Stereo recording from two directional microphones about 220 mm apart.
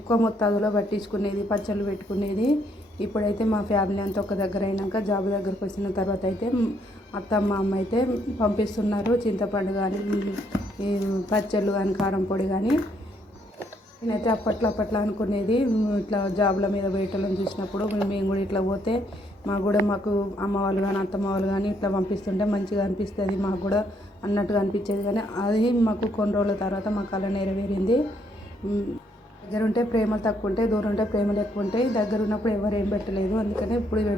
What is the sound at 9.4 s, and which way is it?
A woman's voice, 15° left (ahead or behind).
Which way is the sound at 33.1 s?
20° left (ahead or behind).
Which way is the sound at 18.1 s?
25° left (ahead or behind).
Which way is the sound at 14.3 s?
15° left (ahead or behind).